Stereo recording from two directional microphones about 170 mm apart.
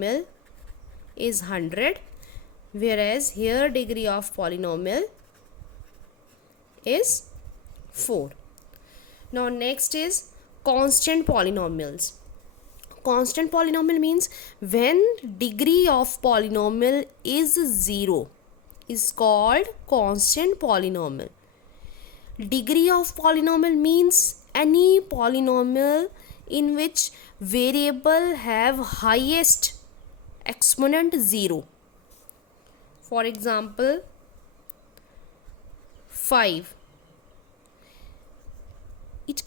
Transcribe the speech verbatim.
polynomial is one hundred, whereas here degree of polynomial is four. Now next is constant polynomials. Constant polynomial means when degree of polynomial is zero is called constant polynomial. Degree of polynomial means any polynomial in which variable have highest exponent zero. For example, five. It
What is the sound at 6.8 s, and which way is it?
A woman's voice, 65° left (ahead or behind).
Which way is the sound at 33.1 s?
65° left (ahead or behind).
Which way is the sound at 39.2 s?
65° left (ahead or behind).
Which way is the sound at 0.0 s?
65° left (ahead or behind).